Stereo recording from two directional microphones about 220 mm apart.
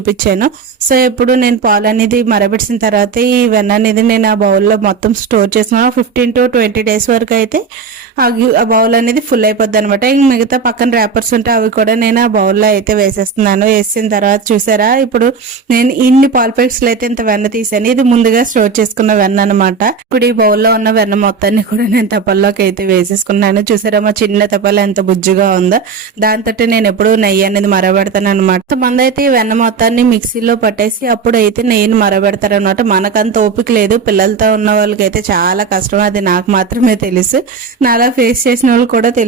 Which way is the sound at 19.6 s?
40° right (ahead or behind).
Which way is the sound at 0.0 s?
40° right (ahead or behind).